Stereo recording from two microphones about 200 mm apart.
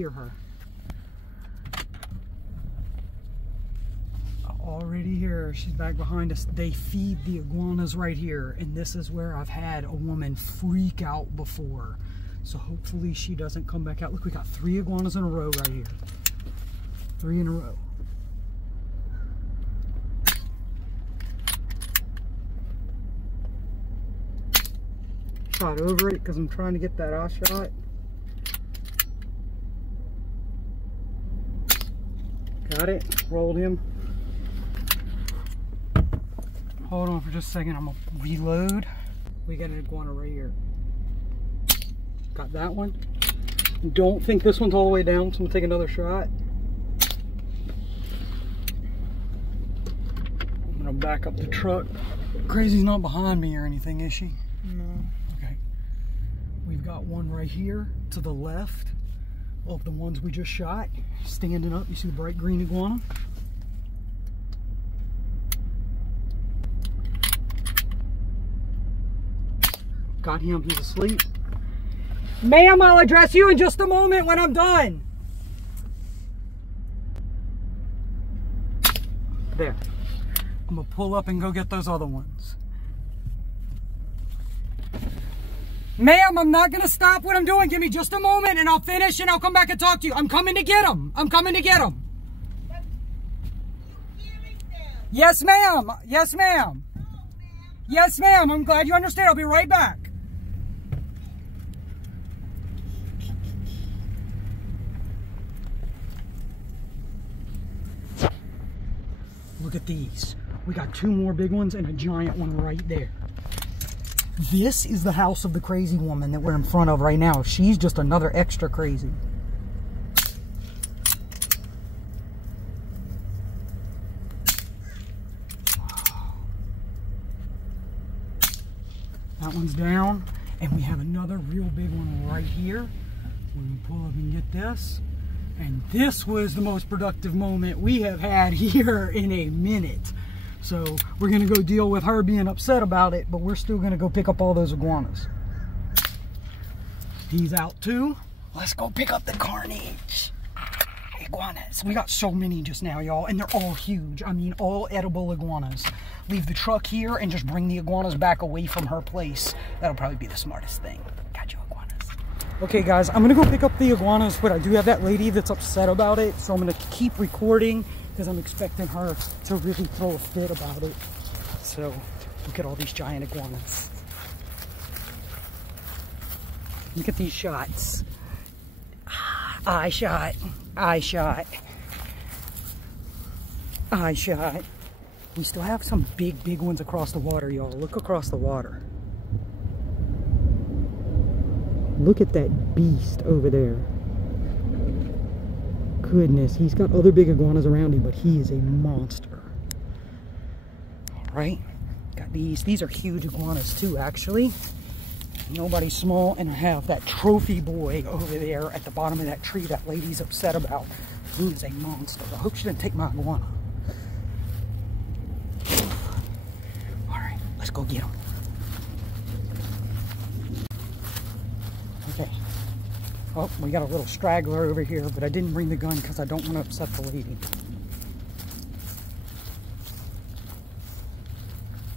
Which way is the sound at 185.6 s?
10° left (ahead or behind).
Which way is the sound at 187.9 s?
Centre (ahead or behind).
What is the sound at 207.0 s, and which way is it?
Speech, 5° right (ahead or behind).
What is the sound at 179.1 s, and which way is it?
Speech, 10° right (ahead or behind).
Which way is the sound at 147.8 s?
5° left (ahead or behind).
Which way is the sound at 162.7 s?
10° left (ahead or behind).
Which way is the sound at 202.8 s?
15° right (ahead or behind).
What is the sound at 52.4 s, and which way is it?
Speech, 25° left (ahead or behind).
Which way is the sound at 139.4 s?
15° left (ahead or behind).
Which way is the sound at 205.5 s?
30° right (ahead or behind).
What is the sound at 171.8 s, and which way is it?
Speech, centre (ahead or behind).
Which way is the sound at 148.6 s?
25° left (ahead or behind).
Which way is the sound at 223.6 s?
15° left (ahead or behind).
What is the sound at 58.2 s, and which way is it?
Speech, 15° left (ahead or behind).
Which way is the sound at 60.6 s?
15° left (ahead or behind).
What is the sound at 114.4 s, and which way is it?
Speech, 30° left (ahead or behind).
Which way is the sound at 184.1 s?
15° right (ahead or behind).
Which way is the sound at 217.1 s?
5° left (ahead or behind).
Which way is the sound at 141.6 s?
20° left (ahead or behind).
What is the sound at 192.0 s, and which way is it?
Speech, centre (ahead or behind).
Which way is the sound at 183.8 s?
5° right (ahead or behind).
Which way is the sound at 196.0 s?
5° left (ahead or behind).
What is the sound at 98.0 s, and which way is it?
Speech, 25° left (ahead or behind).